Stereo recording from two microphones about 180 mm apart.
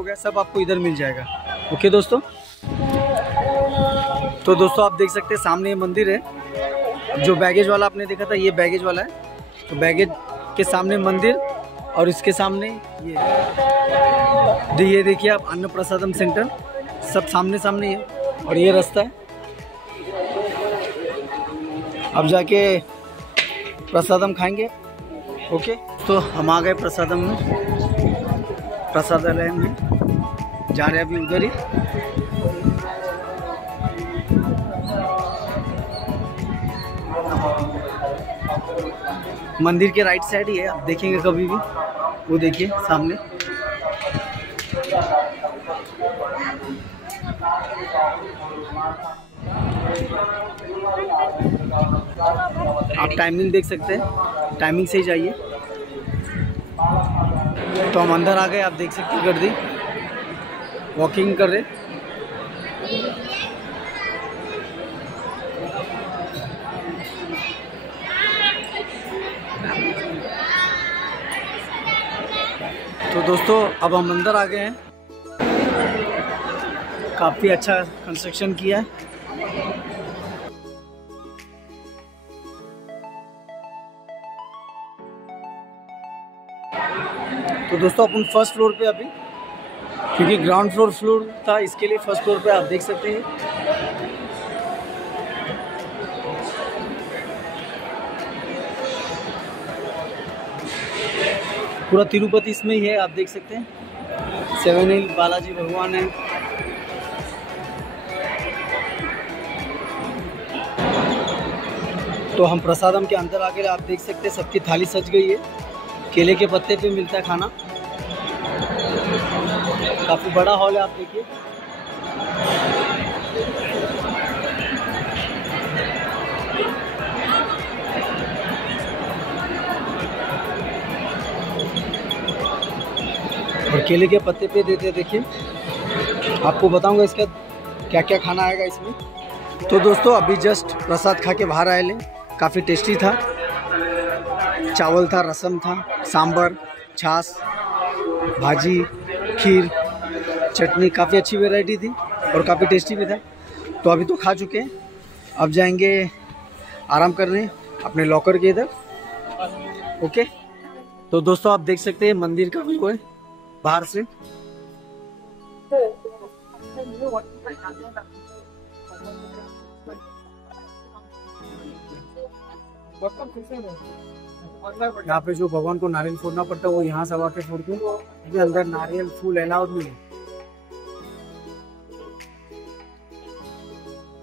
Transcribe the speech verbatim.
हो गया, सब आपको इधर मिल जाएगा। ओके दोस्तों, तो दोस्तों आप देख सकते हैं सामने ये मंदिर है। जो बैगेज वाला आपने देखा था ये बैगेज वाला है, तो बैगेज के सामने मंदिर और इसके सामने ये ये देखिए आप अन्न प्रसादम सेंटर, सब सामने सामने है। और ये रास्ता है, अब जाके प्रसादम खाएंगे। ओके, तो हम आ गए प्रसादम में, प्रसादालय में जा रहे हैं अभी उधर ही। मंदिर के राइट साइड ही है, आप देखेंगे कभी भी, वो देखिए सामने। आप टाइमिंग देख सकते हैं, टाइमिंग से ही जाइए। तो हम अंदर आ गए, आप देख सकते हैं गर्दी, वॉकिंग कर रहे। तो दोस्तों अब हम अंदर आ गए हैं। काफ़ी अच्छा कंस्ट्रक्शन किया है। तो दोस्तों अपन फर्स्ट फ्लोर पे अभी, क्योंकि ग्राउंड फ्लोर फ्लोर था इसके लिए फर्स्ट फ्लोर पे आप देख सकते हैं। पूरा तिरुपति इसमें ही है, आप देख सकते हैं। सेवन हिल बालाजी भगवान है। तो हम प्रसादम के अंदर आकर आप देख सकते हैं सबकी थाली सज गई है। केले के पत्ते पे मिलता है खाना। काफ़ी बड़ा हॉल है, आप देखिए। और केले के पत्ते पे देते, देखिए आपको बताऊंगा इसका क्या क्या खाना आएगा इसमें। तो दोस्तों अभी जस्ट प्रसाद खा के बाहर आए ले, काफ़ी टेस्टी था। चावल था, रसम था, सांभर, छाछ, भाजी, खीर, चटनी, काफ़ी अच्छी वैरायटी थी और काफ़ी टेस्टी भी था। तो अभी तो खा चुके हैं, अब जाएंगे आराम करने अपने लॉकर के इधर। ओके, तो दोस्तों आप देख सकते हैं मंदिर का व्यू है बाहर से। यहाँ पे जो भगवान को नारियल फोड़ना पड़ता है वो यहाँ सब आके फोड़ते हैं। अंदर नारियल फूल अलाउड नहीं है।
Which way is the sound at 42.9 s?
5° right (ahead or behind).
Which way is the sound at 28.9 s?
10° left (ahead or behind).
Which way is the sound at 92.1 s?
Centre (ahead or behind).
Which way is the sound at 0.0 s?
Centre (ahead or behind).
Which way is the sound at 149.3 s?
10° left (ahead or behind).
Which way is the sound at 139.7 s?
15° left (ahead or behind).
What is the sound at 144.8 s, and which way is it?
Speech, 15° left (ahead or behind).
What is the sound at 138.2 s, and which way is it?
Speech, centre (ahead or behind).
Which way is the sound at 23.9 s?
Centre (ahead or behind).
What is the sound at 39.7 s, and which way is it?
Speech, 10° left (ahead or behind).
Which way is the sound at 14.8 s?
Centre (ahead or behind).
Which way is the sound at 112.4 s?
Centre (ahead or behind).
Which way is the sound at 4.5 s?
Centre (ahead or behind).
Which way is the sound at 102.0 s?
5° right (ahead or behind).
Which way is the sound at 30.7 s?
5° left (ahead or behind).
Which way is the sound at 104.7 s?
Centre (ahead or behind).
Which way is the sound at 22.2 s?
5° left (ahead or behind).